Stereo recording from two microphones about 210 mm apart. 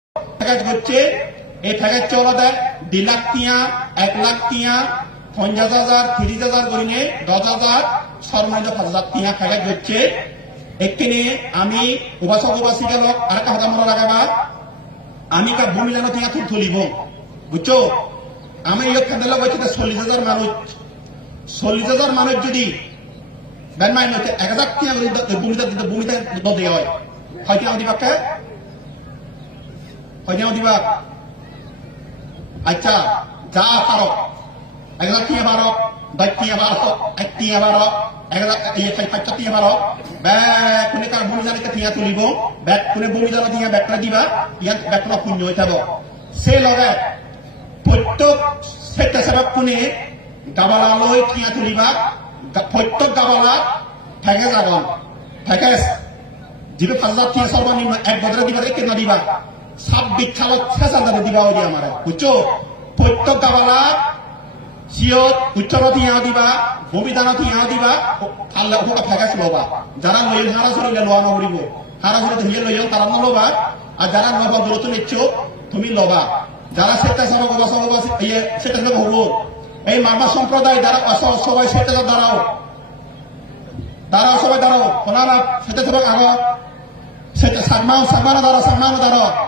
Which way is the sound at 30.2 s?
45° right (ahead or behind).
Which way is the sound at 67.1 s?
40° right (ahead or behind).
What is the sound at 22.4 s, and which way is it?
A man's voice, 40° right (ahead or behind).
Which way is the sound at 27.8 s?
40° right (ahead or behind).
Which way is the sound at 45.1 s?
40° right (ahead or behind).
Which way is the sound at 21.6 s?
40° right (ahead or behind).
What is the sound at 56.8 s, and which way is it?
A man's voice, 40° right (ahead or behind).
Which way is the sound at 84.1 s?
45° right (ahead or behind).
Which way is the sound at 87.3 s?
40° right (ahead or behind).